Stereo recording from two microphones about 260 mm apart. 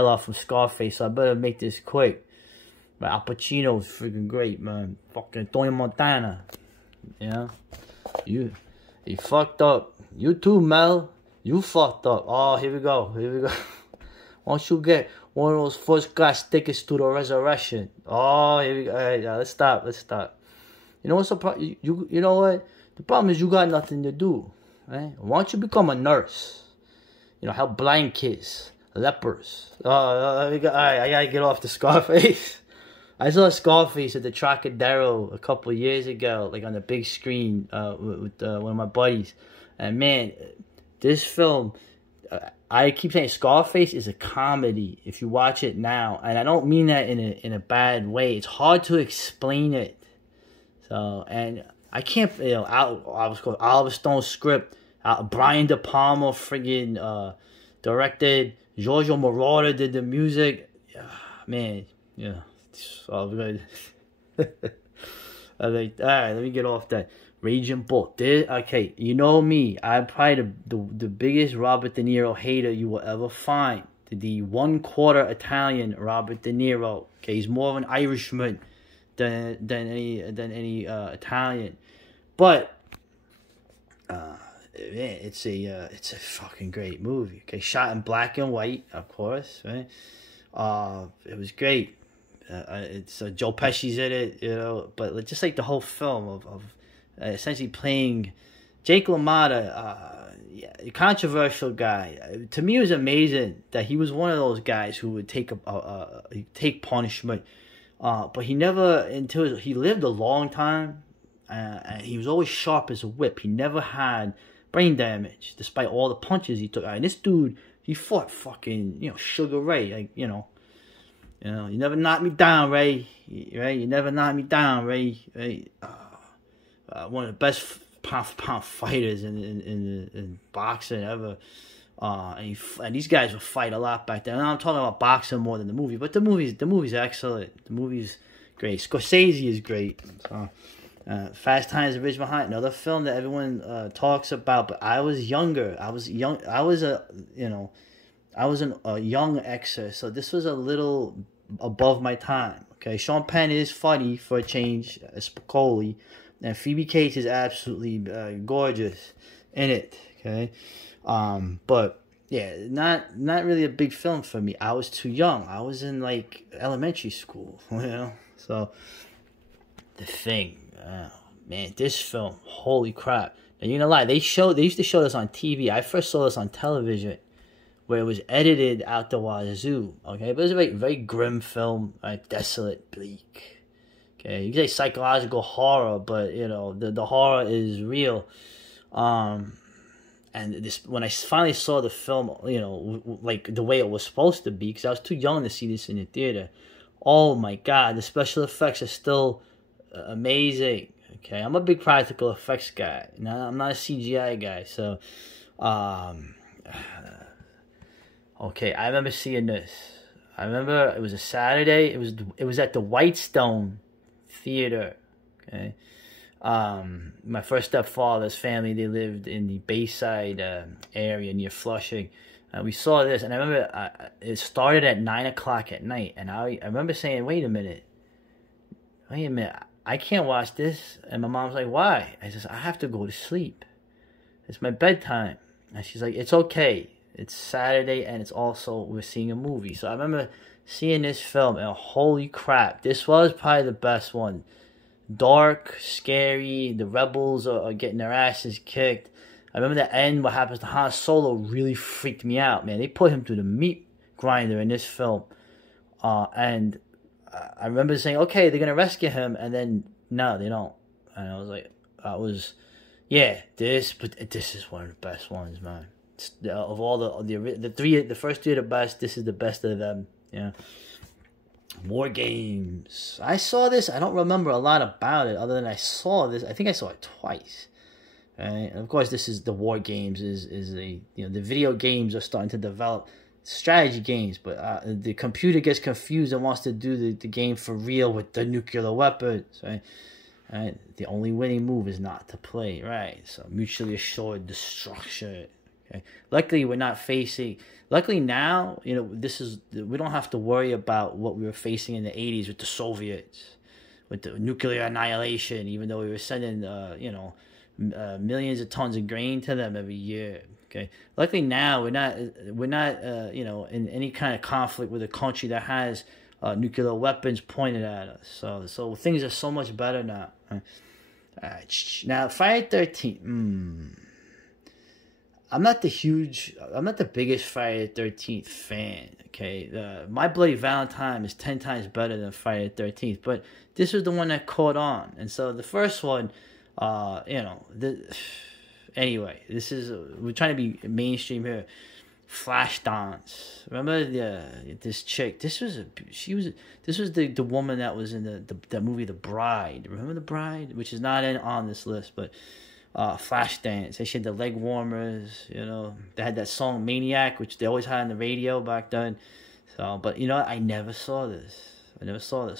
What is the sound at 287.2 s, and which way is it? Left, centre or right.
Speech, right.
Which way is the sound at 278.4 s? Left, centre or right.
Right.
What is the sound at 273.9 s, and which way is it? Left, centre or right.
Speech, right.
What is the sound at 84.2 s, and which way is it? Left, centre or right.
Grunt, centre.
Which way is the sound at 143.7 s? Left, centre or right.
Centre.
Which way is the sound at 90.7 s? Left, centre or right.
Centre.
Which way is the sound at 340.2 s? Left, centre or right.
Centre.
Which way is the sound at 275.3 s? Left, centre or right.
Centre.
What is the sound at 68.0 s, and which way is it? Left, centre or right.
Speech, centre.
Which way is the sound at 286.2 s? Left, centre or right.
Centre.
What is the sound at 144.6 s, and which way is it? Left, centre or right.
Speech, right.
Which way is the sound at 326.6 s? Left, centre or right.
Centre.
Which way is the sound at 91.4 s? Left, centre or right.
Centre.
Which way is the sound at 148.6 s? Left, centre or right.
Right.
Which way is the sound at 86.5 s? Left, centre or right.
Right.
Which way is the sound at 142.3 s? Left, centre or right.
Right.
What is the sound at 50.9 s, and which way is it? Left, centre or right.
Speech, centre.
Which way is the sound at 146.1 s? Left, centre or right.
Right.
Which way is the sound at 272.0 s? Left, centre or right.
Right.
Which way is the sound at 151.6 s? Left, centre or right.
Centre.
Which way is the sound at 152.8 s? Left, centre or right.
Right.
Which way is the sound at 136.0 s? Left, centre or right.
Centre.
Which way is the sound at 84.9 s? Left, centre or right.
Centre.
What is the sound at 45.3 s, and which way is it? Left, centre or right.
Speech, centre.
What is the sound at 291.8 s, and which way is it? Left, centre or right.
Speech, centre.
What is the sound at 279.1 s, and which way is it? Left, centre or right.
Speech, centre.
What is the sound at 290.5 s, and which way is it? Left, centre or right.
Speech, centre.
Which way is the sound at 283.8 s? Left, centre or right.
Centre.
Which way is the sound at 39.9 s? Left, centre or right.
Centre.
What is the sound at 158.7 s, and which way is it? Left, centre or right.
Speech, centre.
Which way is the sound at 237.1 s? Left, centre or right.
Centre.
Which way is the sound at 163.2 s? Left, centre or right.
Right.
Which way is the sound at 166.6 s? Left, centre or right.
Centre.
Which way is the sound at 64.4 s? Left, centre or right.
Centre.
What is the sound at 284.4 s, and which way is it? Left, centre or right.
Speech, right.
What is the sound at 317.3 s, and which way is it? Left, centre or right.
Speech, centre.